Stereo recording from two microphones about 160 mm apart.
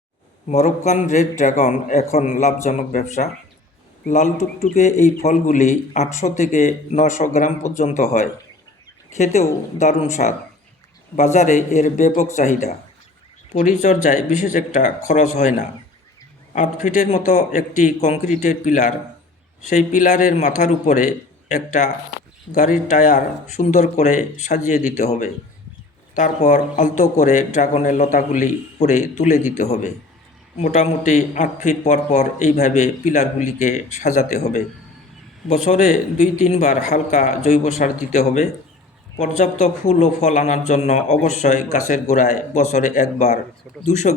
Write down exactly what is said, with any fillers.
Moroccan red dragon এখন লাভজনক ব্যবসা। লাল টুকটুকে এই ফলগুলি আটশো থেকে নয়শো গ্রাম পর্যন্ত হয়, খেতেও দারুণ স্বাদ। বাজারে এর ব্যাপক চাহিদা, পরিচর্যায় বিশেষ একটা খরচ হয় না। আট ফিটের মতো একটি কংক্রিটের পিলার, সেই পিলারের মাথার উপরে একটা গাড়ির টায়ার সুন্দর করে সাজিয়ে দিতে হবে। তারপর আলতো করে ড্রাগনের লতাগুলি উপরে তুলে দিতে হবে। মোটামুটি আট ফিট পর পর এইভাবে পিলারগুলিকে সাজাতে হবে। বছরে দুই তিনবার হালকা জৈব সার দিতে হবে। পর্যাপ্ত ফুল ও ফল আনার জন্য অবশ্যই গাছের গোড়ায় বছরে একবার দুশো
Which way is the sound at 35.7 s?
55° left (ahead or behind).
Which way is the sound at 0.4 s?
45° left (ahead or behind).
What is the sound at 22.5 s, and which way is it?
Speech, 55° left (ahead or behind).